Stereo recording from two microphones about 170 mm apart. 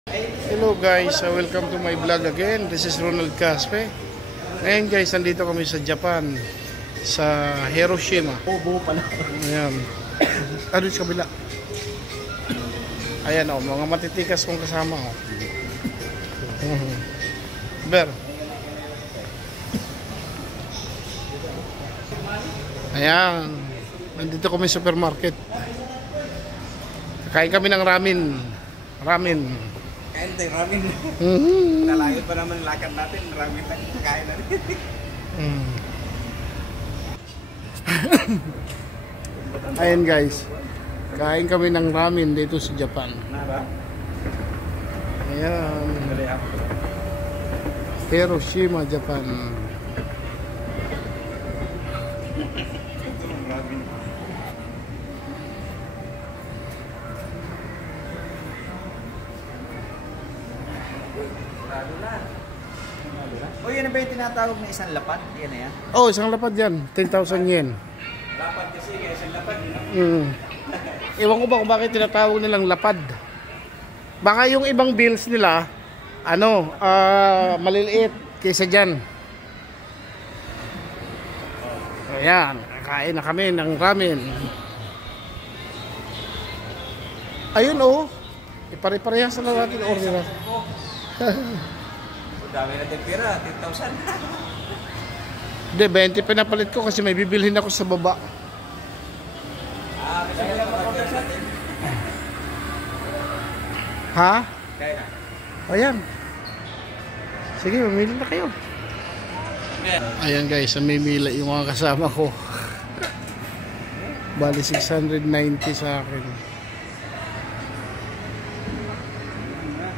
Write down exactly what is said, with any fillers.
Hello guys, uh, welcome to my vlog again. This is Ronald Caspe. Ngayon guys, nandito kami sa Japan, sa Hiroshima. Oh, buo pala. Ayan. Ano sa kabila? Ayan o, oh, mga matitikas kong kasama o. Oh. Ber. Ayan. Nandito kami sa supermarket. Kain kami ng ramen. Ramen. Kain tayo ramen. Mm-hmm. Nalangit pa naman lakad natin. Ramen lang kain na rin. Mm. Ayan guys. Kain kami ng ramen dito sa Japan. Ayan. Hiroshima, Japan. O yan na ba yung tinatawag na isang lapad? Yan na yan? Oo, oh, isang lapad yan. ten thousand yen. Lapad kasi kaya isang lapad. Mm. Ewan ko ba kung bakit tinatawag nilang lapad. Baka yung ibang bills nila, ano, uh, maliliit kaysa dyan. Ayan, kain na kami ng ramen. Ayun o, oh, ipare-parehas na lang natin order. Dami natin pera, ten thousand. Hindi, twenty pinapalit ko kasi may bibilhin ako sa baba. Ah, kasi lang mag-order sa atin. Ha? Kaya na. Ayan. Sige, mamili na kayo. Ayan guys, mamimila yung mga kasama ko. Bali six hundred ninety sa akin.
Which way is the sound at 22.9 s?
Centre (ahead or behind).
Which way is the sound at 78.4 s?
25° left (ahead or behind).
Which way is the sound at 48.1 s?
20° left (ahead or behind).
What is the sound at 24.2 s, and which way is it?
A man's voice, 5° left (ahead or behind).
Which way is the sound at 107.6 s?
20° left (ahead or behind).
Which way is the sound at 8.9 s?
25° right (ahead or behind).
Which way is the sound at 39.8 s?
15° left (ahead or behind).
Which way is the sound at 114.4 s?
15° left (ahead or behind).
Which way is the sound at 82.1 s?
20° left (ahead or behind).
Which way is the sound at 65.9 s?
30° left (ahead or behind).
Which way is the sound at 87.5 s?
20° right (ahead or behind).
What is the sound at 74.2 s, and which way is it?
Speech, 20° left (ahead or behind).